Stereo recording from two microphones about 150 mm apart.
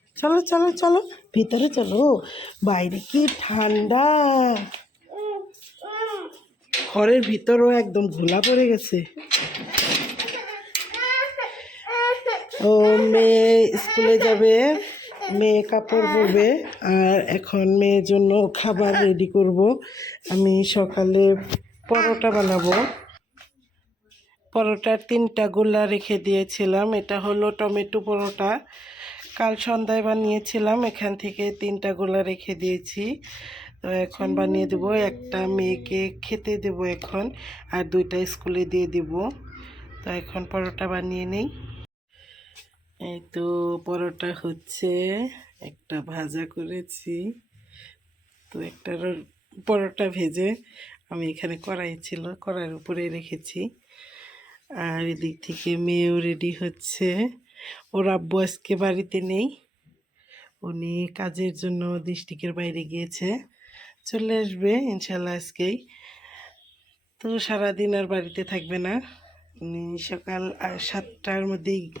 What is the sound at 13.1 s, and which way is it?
A child's voice, 10° left (ahead or behind).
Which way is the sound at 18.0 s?
45° left (ahead or behind).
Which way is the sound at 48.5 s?
10° right (ahead or behind).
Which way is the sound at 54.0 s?
10° right (ahead or behind).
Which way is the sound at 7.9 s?
60° left (ahead or behind).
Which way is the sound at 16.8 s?
70° left (ahead or behind).